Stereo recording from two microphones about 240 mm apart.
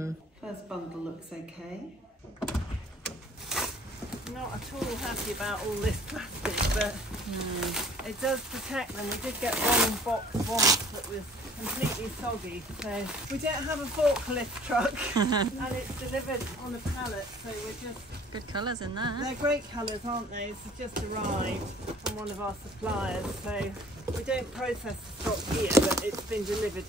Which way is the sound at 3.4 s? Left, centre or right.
Centre.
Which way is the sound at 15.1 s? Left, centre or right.
Centre.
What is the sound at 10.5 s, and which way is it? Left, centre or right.
Speech, centre.